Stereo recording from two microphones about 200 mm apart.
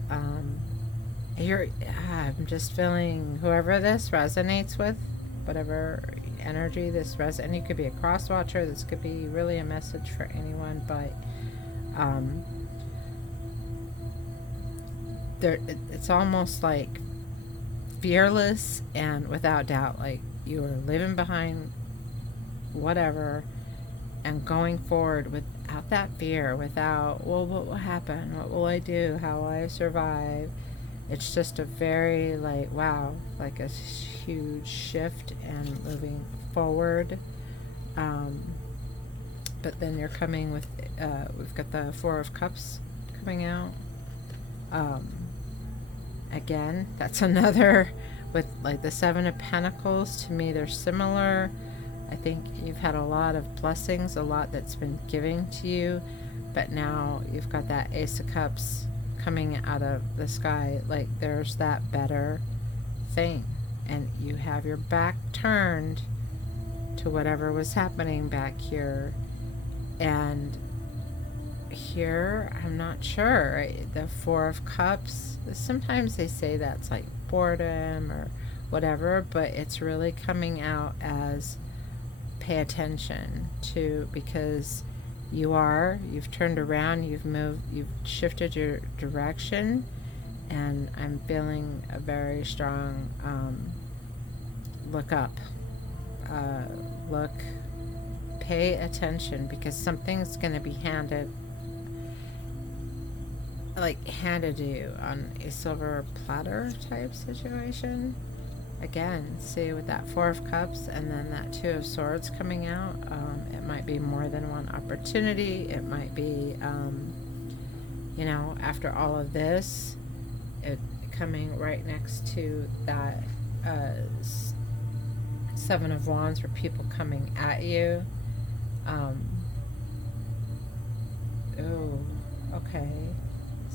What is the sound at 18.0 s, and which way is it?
Speech, 70° left (ahead or behind).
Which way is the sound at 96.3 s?
70° left (ahead or behind).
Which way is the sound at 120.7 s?
70° left (ahead or behind).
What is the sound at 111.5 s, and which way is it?
Speech, 70° left (ahead or behind).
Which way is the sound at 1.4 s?
65° left (ahead or behind).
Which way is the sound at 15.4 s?
70° left (ahead or behind).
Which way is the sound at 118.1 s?
70° left (ahead or behind).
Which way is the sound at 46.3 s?
65° left (ahead or behind).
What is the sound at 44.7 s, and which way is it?
Speech, 65° left (ahead or behind).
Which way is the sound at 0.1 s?
70° left (ahead or behind).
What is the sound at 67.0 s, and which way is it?
Speech, 65° left (ahead or behind).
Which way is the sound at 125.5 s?
65° left (ahead or behind).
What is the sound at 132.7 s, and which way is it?
Speech, 65° left (ahead or behind).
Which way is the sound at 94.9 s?
70° left (ahead or behind).